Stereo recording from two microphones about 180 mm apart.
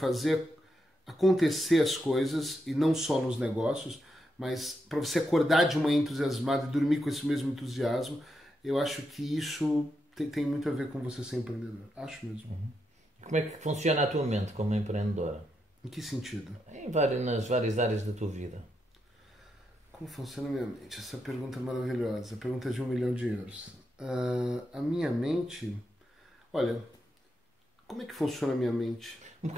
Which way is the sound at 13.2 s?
40° right (ahead or behind).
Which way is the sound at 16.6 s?
40° right (ahead or behind).